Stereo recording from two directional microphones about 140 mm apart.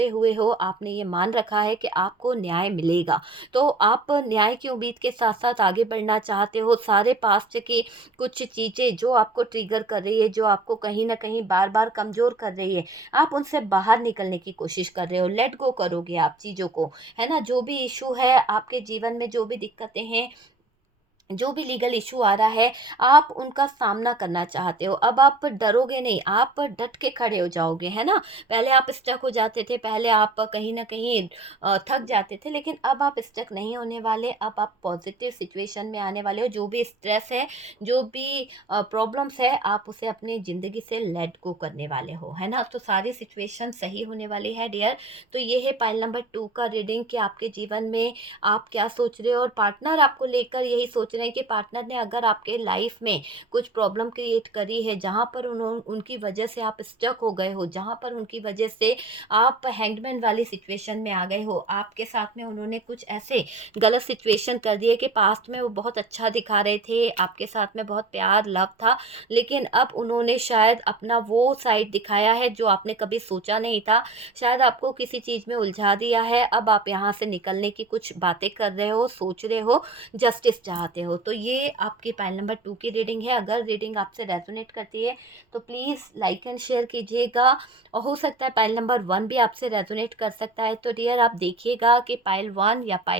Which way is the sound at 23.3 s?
30° right (ahead or behind).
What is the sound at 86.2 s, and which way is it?
A woman's voice, 30° right (ahead or behind).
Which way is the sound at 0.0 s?
40° right (ahead or behind).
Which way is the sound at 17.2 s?
40° right (ahead or behind).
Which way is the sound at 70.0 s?
45° right (ahead or behind).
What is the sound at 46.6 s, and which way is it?
Speech, 35° right (ahead or behind).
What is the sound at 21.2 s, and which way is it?
Speech, 35° right (ahead or behind).